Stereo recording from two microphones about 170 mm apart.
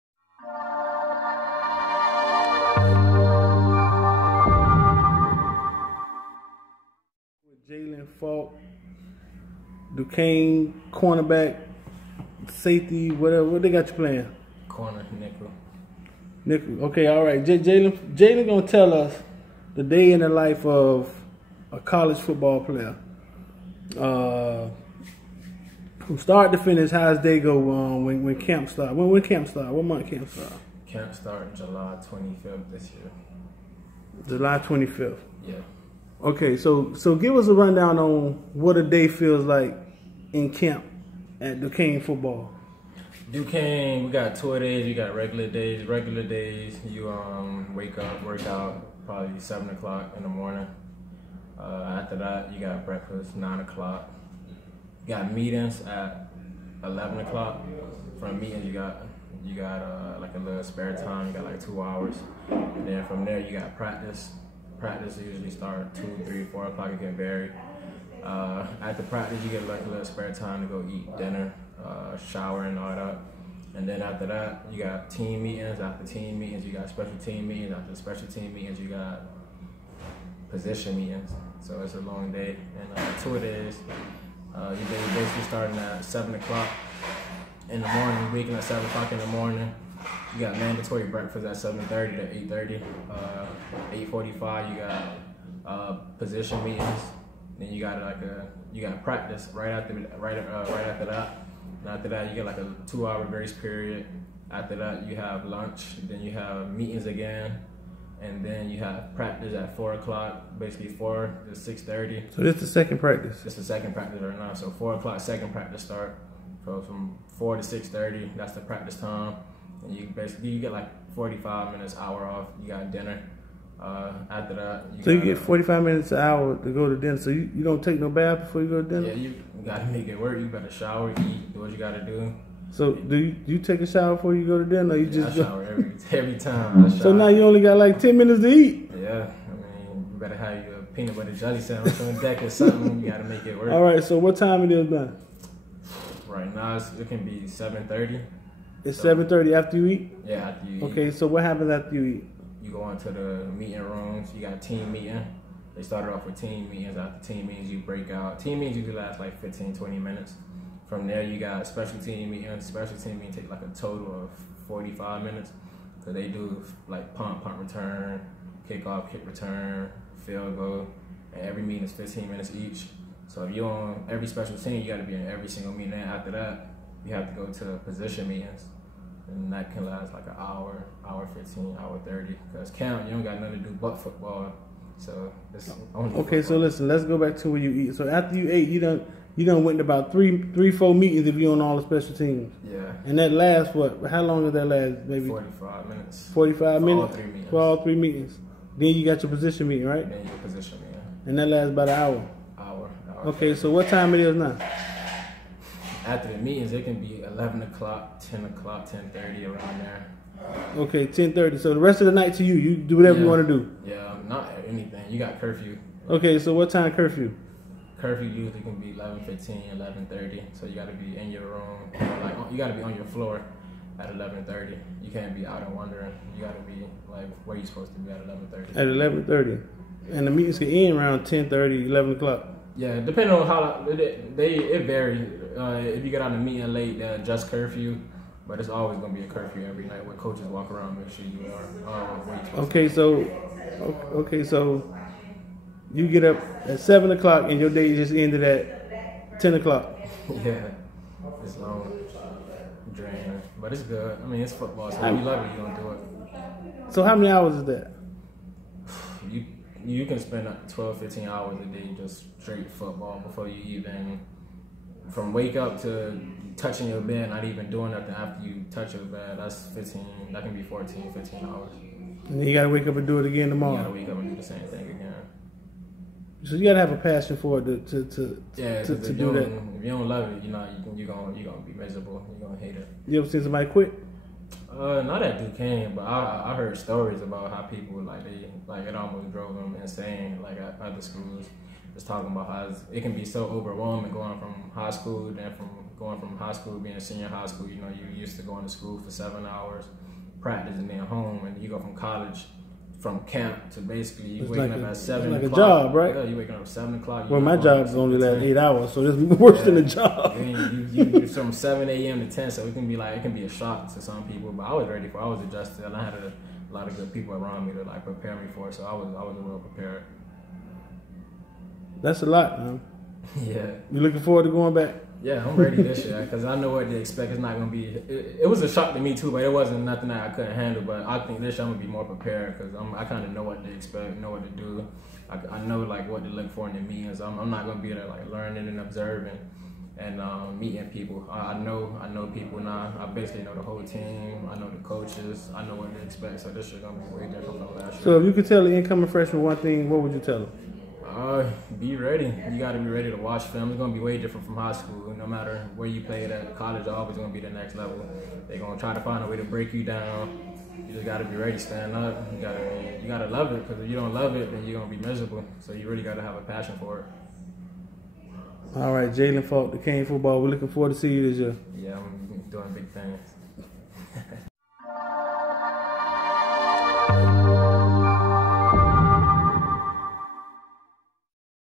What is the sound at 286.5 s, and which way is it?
A man's voice, 20° right (ahead or behind).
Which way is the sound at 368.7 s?
20° left (ahead or behind).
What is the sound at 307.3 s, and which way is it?
A man's voice, 25° left (ahead or behind).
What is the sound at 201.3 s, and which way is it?
Speech, 25° left (ahead or behind).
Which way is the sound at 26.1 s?
15° left (ahead or behind).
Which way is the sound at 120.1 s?
15° right (ahead or behind).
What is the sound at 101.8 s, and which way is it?
Speech, 15° right (ahead or behind).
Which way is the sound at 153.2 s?
15° right (ahead or behind).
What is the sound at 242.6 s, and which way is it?
A man's voice, 20° left (ahead or behind).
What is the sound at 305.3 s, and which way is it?
A man's voice, 20° left (ahead or behind).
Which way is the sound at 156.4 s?
15° right (ahead or behind).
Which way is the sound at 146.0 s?
15° right (ahead or behind).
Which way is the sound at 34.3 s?
15° left (ahead or behind).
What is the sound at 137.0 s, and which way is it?
Speech, 20° left (ahead or behind).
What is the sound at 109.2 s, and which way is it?
Speech, 15° right (ahead or behind).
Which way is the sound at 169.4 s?
15° right (ahead or behind).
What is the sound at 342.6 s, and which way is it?
A man's voice, 15° right (ahead or behind).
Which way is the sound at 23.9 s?
10° left (ahead or behind).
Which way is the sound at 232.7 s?
20° right (ahead or behind).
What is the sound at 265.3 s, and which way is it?
A man's voice, 20° right (ahead or behind).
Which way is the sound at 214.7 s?
20° right (ahead or behind).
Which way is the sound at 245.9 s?
20° left (ahead or behind).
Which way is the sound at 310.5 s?
25° left (ahead or behind).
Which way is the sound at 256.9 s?
20° left (ahead or behind).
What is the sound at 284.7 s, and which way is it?
A man's voice, 20° right (ahead or behind).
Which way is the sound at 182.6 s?
20° right (ahead or behind).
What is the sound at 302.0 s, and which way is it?
A man's voice, 15° right (ahead or behind).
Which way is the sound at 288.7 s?
20° right (ahead or behind).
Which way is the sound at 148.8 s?
20° left (ahead or behind).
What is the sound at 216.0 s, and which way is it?
Speech, 25° left (ahead or behind).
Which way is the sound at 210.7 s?
25° left (ahead or behind).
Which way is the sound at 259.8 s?
20° right (ahead or behind).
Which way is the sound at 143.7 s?
20° left (ahead or behind).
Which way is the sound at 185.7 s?
20° left (ahead or behind).